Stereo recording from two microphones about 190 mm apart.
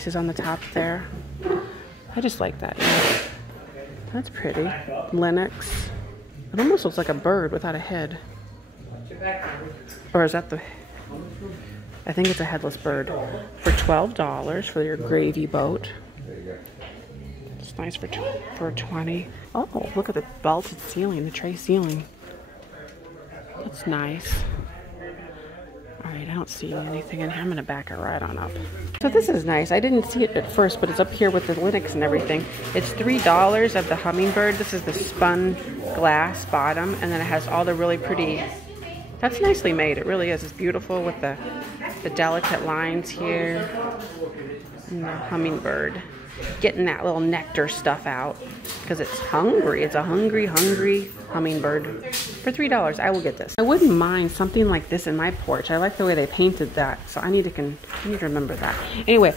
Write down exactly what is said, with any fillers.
is on the top there. I just like that. Yeah. That's pretty. Lenox. It almost looks like a bird without a head. Or is that the... I think it's a headless bird. For twelve dollars for your gravy boat. It's nice for for twenty. Oh, look at the vaulted ceiling, the tray ceiling. That's nice. Alright, I don't see anything in here. I'm going to back it right on up. So this is nice. I didn't see it at first, but it's up here with the Lenox and everything. It's three dollars of the hummingbird. This is the spun glass bottom, and then it has all the really pretty... That's nicely made. It really is. It's beautiful with the, the delicate lines here. And the hummingbird. Getting that little nectar stuff out because it's hungry. It's a hungry, hungry hummingbird. For three dollars, I will get this. I wouldn't mind something like this in my porch. I like the way they painted that, so I need to con I need to remember that. Anyway,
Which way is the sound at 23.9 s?
40° left (ahead or behind).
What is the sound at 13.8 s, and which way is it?
Speech, 10° right (ahead or behind).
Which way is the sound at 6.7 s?
20° left (ahead or behind).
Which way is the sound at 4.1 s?
15° left (ahead or behind).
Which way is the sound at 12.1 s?
15° left (ahead or behind).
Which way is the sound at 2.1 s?
35° left (ahead or behind).